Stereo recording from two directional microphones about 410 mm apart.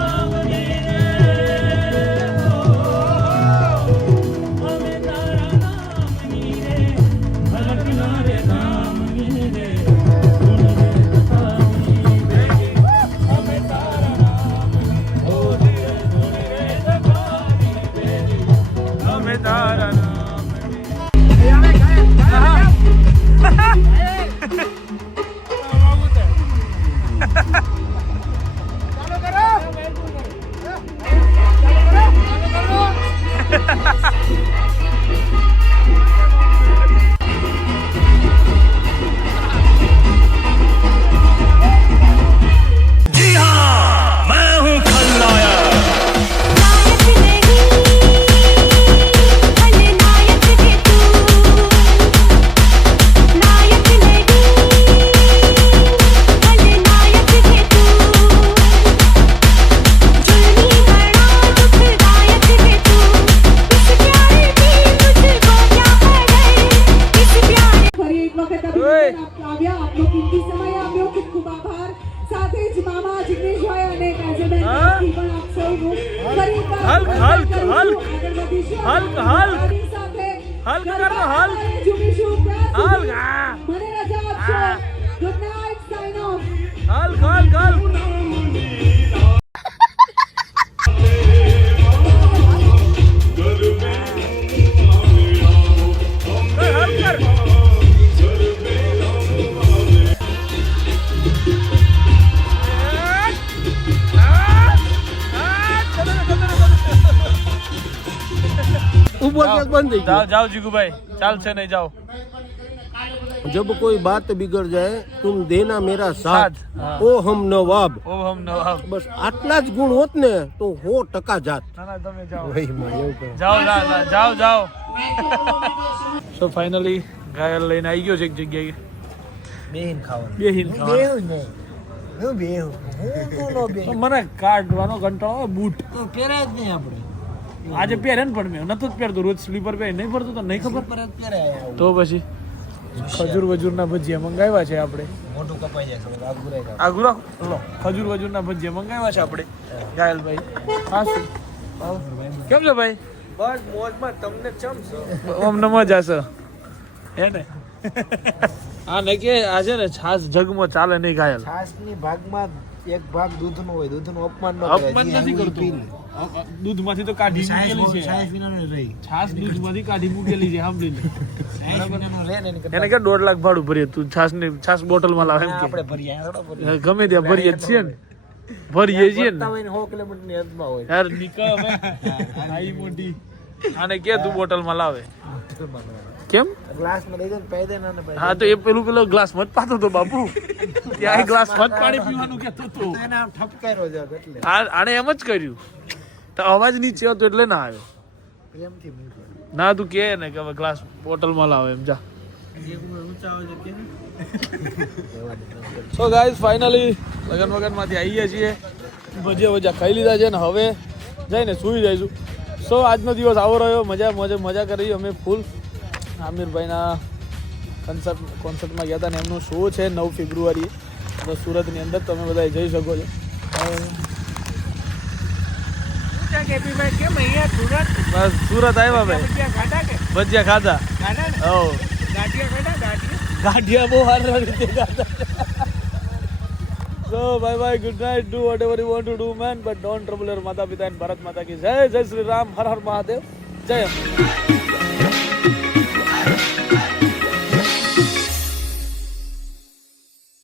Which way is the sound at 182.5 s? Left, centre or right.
Centre.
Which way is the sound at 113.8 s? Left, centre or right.
Centre.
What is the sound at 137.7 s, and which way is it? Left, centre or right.
Speech, centre.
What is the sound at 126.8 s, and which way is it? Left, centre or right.
Speech, centre.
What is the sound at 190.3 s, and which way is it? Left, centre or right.
Speech, left.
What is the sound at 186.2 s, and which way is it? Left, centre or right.
Speech, centre.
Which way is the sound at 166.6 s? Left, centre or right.
Centre.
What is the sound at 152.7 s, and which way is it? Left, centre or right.
Speech, centre.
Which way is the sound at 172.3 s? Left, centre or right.
Centre.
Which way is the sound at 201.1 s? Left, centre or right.
Centre.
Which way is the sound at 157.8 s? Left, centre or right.
Centre.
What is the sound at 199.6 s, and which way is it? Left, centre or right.
Speech, centre.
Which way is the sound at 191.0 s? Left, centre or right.
Centre.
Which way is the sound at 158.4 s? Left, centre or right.
Centre.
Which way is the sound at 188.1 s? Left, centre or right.
Centre.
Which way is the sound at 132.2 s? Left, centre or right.
Centre.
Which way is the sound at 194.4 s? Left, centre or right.
Centre.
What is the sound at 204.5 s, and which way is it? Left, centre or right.
Speech, left.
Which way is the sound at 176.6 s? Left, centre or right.
Centre.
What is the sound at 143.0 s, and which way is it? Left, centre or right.
Speech, centre.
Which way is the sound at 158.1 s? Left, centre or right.
Centre.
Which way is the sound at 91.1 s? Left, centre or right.
Centre.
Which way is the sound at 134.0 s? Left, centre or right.
Centre.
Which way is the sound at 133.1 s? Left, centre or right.
Left.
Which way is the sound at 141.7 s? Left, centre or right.
Centre.